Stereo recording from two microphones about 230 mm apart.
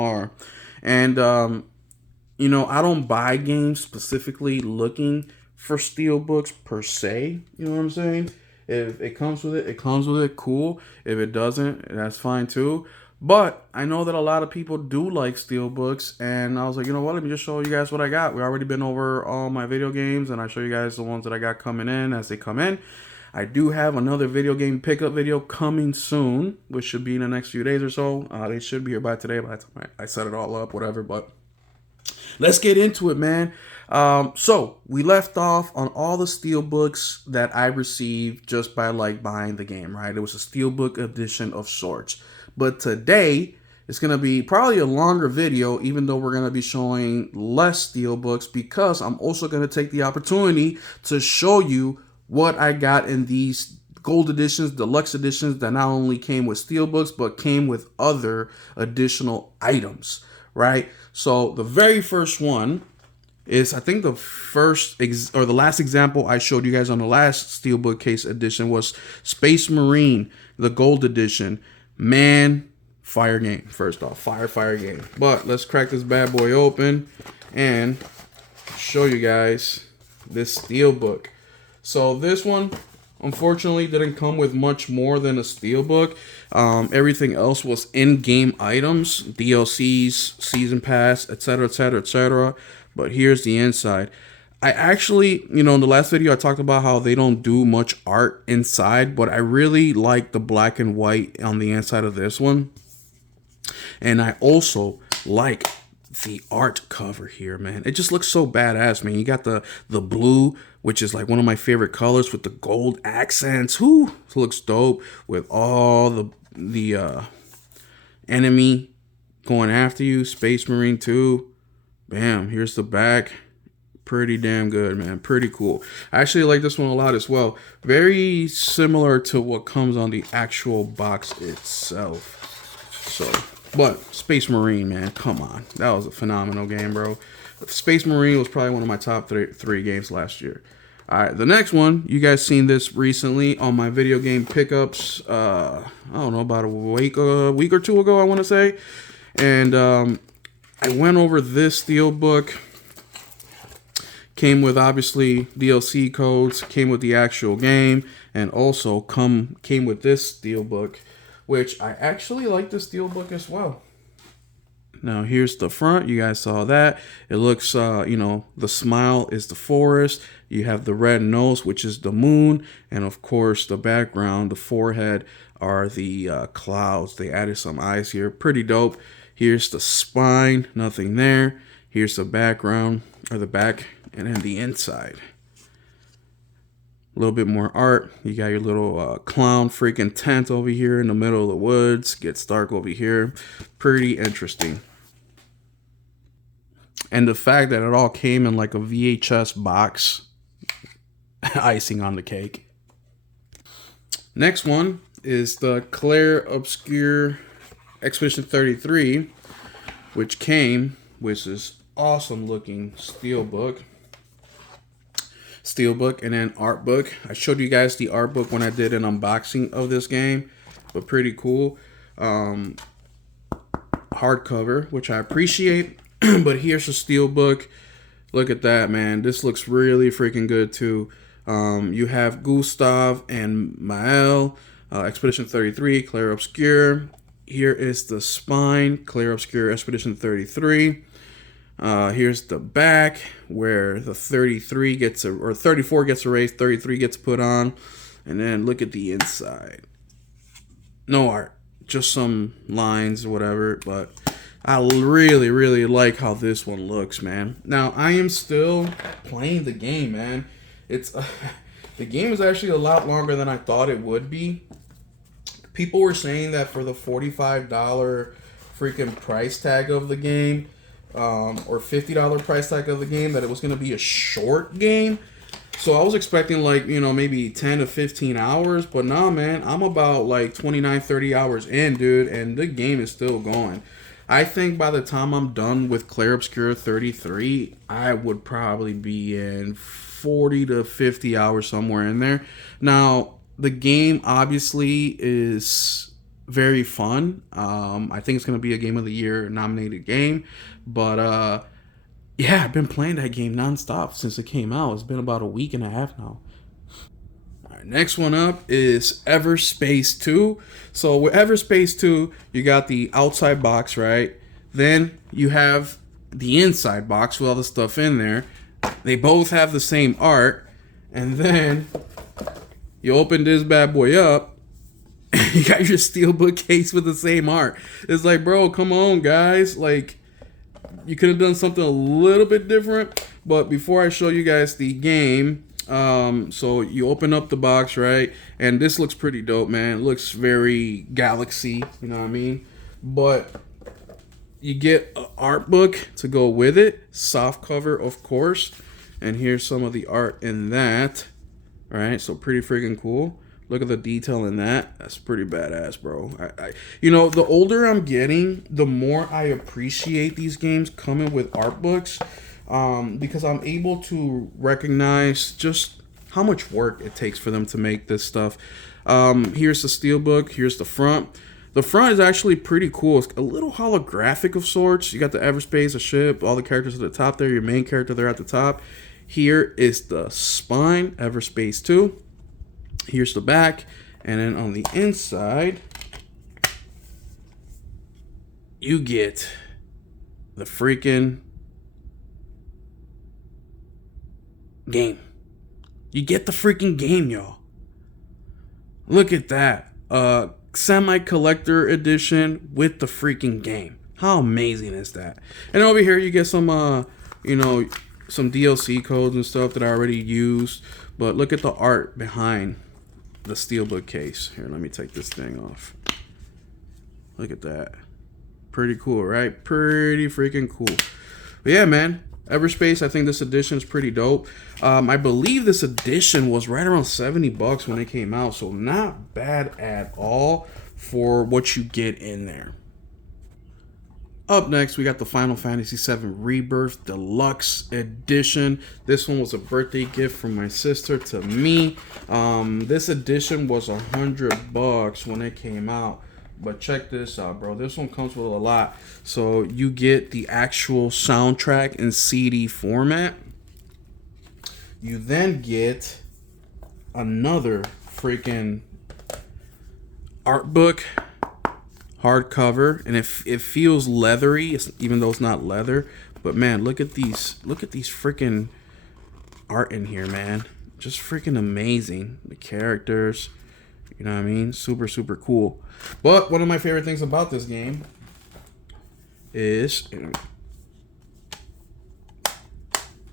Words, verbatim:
are. And, um, you know, I don't buy games specifically looking for steelbooks per se. You know what I'm saying? If it comes with it, it comes with it. Cool. If it doesn't, that's fine too. But I know that a lot of people do like steelbooks, and I was like, you know what, let me just show you guys what I got. We've already been over all my video games, and I show you guys the ones that I got coming in as they come in. I do have another video game pickup video coming soon, which should be in the next few days or so. Uh, they should be here by today, by the time I, I set it all up, whatever. But let's get into it, man. Um, so we left off on all the steelbooks that I received just by like buying the game, right? It was a steelbook edition of sorts. But today, it's going to be probably a longer video, even though we're going to be showing less steelbooks, because I'm also going to take the opportunity to show you what I got in these gold editions, deluxe editions that not only came with steelbooks, but came with other additional items, right? So the very first one is, I think the first ex or the last example I showed you guys on the last steelbook case edition was Space Marine, the gold edition. Man, fire game. First off, fire, fire game. But let's crack this bad boy open and show you guys this steelbook. So this one, unfortunately, didn't come with much more than a steelbook. Um, everything else was in-game items, D L Cs, season pass, et cetera, et cetera, et cetera. But here's the inside. I actually, you know, in the last video, I talked about how they don't do much art inside, but I really like the black and white on the inside of this one. And I also like the art cover here, man. It just looks so badass, man. You got the, the blue, which is like one of my favorite colors, with the gold accents. Whoo, it looks dope, with all the, the uh, enemy going after you. Space Marine two. Bam, here's the back. Pretty damn good, man. Pretty cool. I actually like this one a lot as well. Very similar to what comes on the actual box itself. So, but Space Marine, man, come on. That was a phenomenal game, bro. Space Marine was probably one of my top three, three games last year. All right, the next one, you guys seen this recently on my video game pickups. Uh, I don't know, about a week, a week or two ago, I want to say. And um, I went over this steelbook. Came with, obviously, D L C codes, came with the actual game, and also come came with this steelbook, which I actually like this steelbook as well. Now, here's the front. You guys saw that. It looks, uh, you know, the smile is the forest. You have the red nose, which is the moon. And, of course, the background, the forehead, are the uh, clouds. They added some eyes here. Pretty dope. Here's the spine. Nothing there. Here's the background, or the back. And then the inside, a little bit more art. You got your little uh, clown freaking tent over here in the middle of the woods. Gets dark over here. Pretty interesting. And the fact that it all came in like a V H S box, icing on the cake. Next one is the Clair Obscur Expedition thirty-three, which came with this awesome looking steelbook. Steelbook and then art book. I showed you guys the art book when I did an unboxing of this game, but pretty cool. Um, hardcover, which I appreciate. But here's a steelbook. Look at that, man. This looks really freaking good too. Um, you have Gustav and Mael, uh, Expedition thirty-three, Clair Obscur. Here is the spine, Clair Obscur Expedition thirty-three. Uh, here's the back where the thirty-three gets, a, or thirty-four gets erased, thirty-three gets put on. And then look at the inside. No art, just some lines or whatever, but I really, really like how this one looks, man. Now, I am still playing the game, man. It's uh, the game is actually a lot longer than I thought it would be. People were saying that for the forty-five dollar freaking price tag of the game, um, or fifty dollar price tag of the game, that it was going to be a short game. So I was expecting, like, you know, maybe ten to fifteen hours. But nah, man, I'm about like twenty-nine, thirty hours in, dude. And the game is still going. I think by the time I'm done with Clair Obscur thirty-three, I would probably be in forty to fifty hours, somewhere in there. Now, the game obviously is very fun. Um, I think it's going to be a Game of the Year nominated game. But, uh... yeah, I've been playing that game nonstop since it came out. It's been about a week and a half now. All right, next one up is Everspace two. So with Everspace two, you got the outside box, right? Then you have the inside box with all the stuff in there. They both have the same art. And then you open this bad boy up, and you got your steelbook case with the same art. It's like, bro, come on, guys. Like, you could have done something a little bit different. But before I show you guys the game, um, so you open up the box, right? And this looks pretty dope, man. It looks very Galaxy, you know what I mean? But you get an art book to go with it. Soft cover, of course. And here's some of the art in that. Right? So pretty freaking cool. Look at the detail in that. That's pretty badass, bro. I, I, you know, the older I'm getting, the more I appreciate these games coming with art books, um, because I'm able to recognize just how much work it takes for them to make this stuff. Um, here's the steelbook. Here's the front. The front is actually pretty cool. It's a little holographic of sorts. You got the Everspace, a ship, all the characters at the top there. Your main character there at the top. Here is the spine, Everspace two. Here's the back, and then on the inside, you get the freaking game. You get the freaking game, y'all. Look at that. Uh, semi-collector edition with the freaking game. How amazing is that? And over here, you get some, uh, you know, some D L C codes and stuff that I already used. But look at the art behind the steelbook case. Here, let me take this thing off. Look at that. Pretty cool, right? Pretty freaking cool. But yeah, man. Everspace, I think this edition is pretty dope. Um, I believe this edition was right around seventy bucks when it came out. So not bad at all for what you get in there. Up next, we got the Final Fantasy seven Rebirth Deluxe Edition. This one was a birthday gift from my sister to me. Um, this edition was a hundred bucks when it came out. But check this out, bro. This one comes with a lot. So you get the actual soundtrack in C D format. You then get another freaking art book. Hardcover, and it, it feels leathery, even though it's not leather. But man, look at these, look at these freaking art in here, man. Just freaking amazing. The characters, you know what I mean? Super, super cool. But one of my favorite things about this game is, you know,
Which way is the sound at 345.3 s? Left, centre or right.
Left.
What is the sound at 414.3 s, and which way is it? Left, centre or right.
Speech, left.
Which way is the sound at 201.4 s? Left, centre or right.
Left.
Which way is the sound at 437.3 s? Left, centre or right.
Left.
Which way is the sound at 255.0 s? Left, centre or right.
Left.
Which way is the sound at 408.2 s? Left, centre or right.
Left.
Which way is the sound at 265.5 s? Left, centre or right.
Left.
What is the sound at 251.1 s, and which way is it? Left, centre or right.
Speech, left.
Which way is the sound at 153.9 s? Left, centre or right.
Left.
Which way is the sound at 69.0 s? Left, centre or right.
Left.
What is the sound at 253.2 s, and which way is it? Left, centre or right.
Speech, left.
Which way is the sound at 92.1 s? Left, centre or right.
Left.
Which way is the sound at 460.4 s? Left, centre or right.
Left.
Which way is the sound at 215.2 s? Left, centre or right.
Left.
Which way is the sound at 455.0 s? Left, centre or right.
Left.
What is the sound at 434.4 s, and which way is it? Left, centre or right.
Speech, left.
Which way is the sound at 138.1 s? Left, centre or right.
Left.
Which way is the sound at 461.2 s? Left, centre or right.
Centre.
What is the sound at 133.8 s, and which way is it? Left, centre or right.
Speech, left.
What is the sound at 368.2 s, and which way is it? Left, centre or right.
Speech, left.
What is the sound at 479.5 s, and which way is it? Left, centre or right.
Speech, left.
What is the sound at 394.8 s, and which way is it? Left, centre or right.
Speech, left.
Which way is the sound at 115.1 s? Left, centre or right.
Left.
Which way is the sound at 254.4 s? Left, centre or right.
Left.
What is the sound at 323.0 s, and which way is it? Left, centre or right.
Speech, left.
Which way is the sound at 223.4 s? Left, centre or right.
Centre.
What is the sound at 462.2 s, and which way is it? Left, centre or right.
Speech, left.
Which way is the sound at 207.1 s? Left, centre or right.
Left.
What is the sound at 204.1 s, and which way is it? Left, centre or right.
Speech, left.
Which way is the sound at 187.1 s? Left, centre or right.
Left.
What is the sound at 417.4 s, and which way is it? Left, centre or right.
Speech, left.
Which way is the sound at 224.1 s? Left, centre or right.
Left.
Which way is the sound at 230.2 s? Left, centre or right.
Left.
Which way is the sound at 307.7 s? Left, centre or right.
Left.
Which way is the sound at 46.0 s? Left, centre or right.
Centre.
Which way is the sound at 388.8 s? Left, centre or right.
Left.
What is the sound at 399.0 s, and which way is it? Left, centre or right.
Speech, left.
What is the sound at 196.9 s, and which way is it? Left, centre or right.
Speech, left.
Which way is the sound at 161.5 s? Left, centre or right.
Left.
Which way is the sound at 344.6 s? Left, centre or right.
Left.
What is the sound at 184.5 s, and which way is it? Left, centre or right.
Speech, left.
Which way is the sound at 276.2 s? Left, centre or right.
Left.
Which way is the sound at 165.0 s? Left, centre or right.
Left.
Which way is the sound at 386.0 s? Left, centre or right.
Centre.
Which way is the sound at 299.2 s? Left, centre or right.
Left.